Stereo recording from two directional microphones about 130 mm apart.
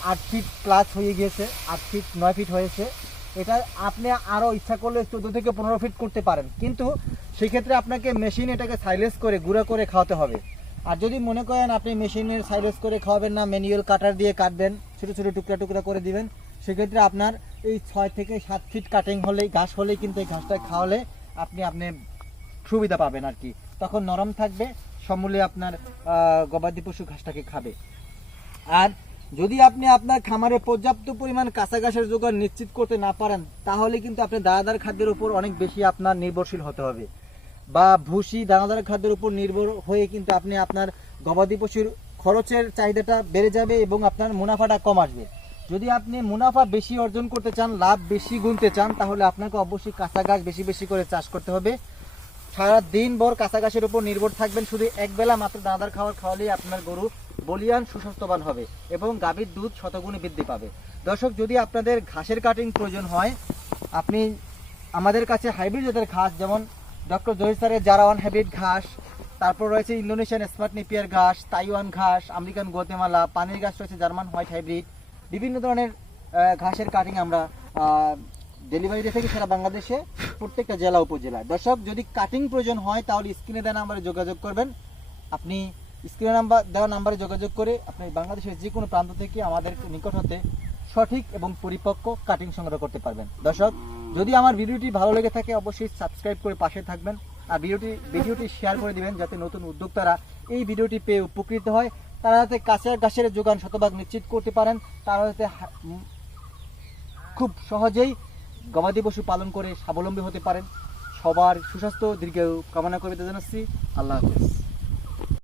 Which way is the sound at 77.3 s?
20° right (ahead or behind).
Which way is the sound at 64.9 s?
Centre (ahead or behind).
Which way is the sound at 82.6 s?
45° right (ahead or behind).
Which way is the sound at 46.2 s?
30° right (ahead or behind).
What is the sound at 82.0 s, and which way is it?
Speech, 35° right (ahead or behind).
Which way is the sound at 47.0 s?
25° right (ahead or behind).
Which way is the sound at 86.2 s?
45° right (ahead or behind).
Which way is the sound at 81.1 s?
20° right (ahead or behind).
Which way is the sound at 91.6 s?
35° right (ahead or behind).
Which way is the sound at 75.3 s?
5° right (ahead or behind).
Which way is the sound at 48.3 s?
5° right (ahead or behind).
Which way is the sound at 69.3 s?
Centre (ahead or behind).